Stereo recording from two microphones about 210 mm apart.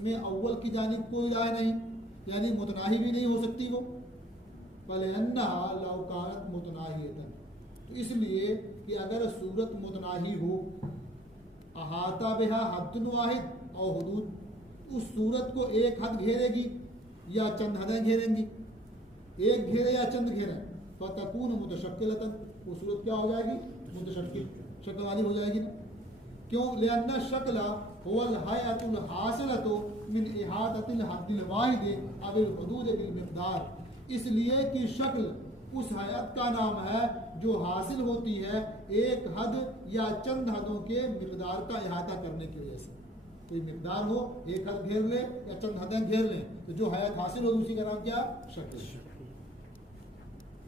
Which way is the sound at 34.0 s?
30° left (ahead or behind).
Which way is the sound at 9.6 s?
30° left (ahead or behind).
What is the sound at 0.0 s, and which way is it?
Speech, 30° left (ahead or behind).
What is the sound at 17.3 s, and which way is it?
A man's voice, 30° left (ahead or behind).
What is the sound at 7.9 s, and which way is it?
Speech, 30° left (ahead or behind).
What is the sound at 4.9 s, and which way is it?
Speech, 30° left (ahead or behind).